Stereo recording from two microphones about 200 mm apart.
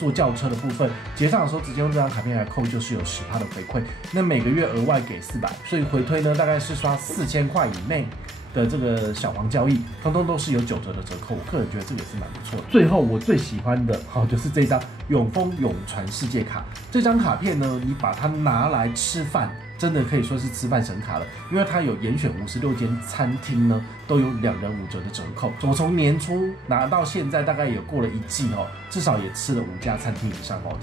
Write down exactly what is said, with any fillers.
坐轿车的部分，结账的时候直接用这张卡片来扣，就是有 百分之十 的回馈。那每个月额外给四百，所以回推呢大概是刷四千块以内的这个小黄交易，通通都是有九折的折扣。我个人觉得这个也是蛮不错的。最后我最喜欢的，好就是这张永丰永传世界卡。这张卡片呢，你把它拿来吃饭，真的可以说是吃饭神卡了，因为它有严选五十六间餐厅呢，都有两人五折的折扣。我从年初拿到现在，大概也过了一季哦，至少也吃了五家餐厅以上哦。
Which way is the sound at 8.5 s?
20° right (ahead or behind).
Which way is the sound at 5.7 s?
20° right (ahead or behind).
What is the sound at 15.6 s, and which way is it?
Speech, 25° right (ahead or behind).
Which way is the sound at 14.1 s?
20° right (ahead or behind).